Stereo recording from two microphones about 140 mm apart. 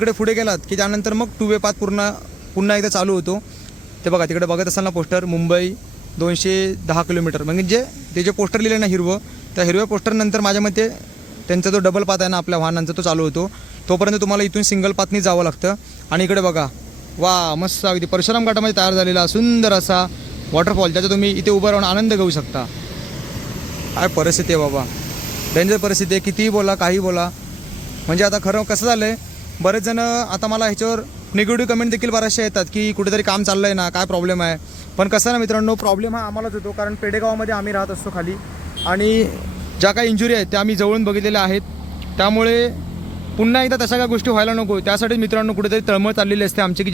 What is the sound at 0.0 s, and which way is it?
Speech, centre (ahead or behind).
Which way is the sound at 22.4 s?
15° right (ahead or behind).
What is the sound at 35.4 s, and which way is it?
Speech, 25° left (ahead or behind).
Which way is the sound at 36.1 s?
15° left (ahead or behind).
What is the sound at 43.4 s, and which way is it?
Speech, 10° left (ahead or behind).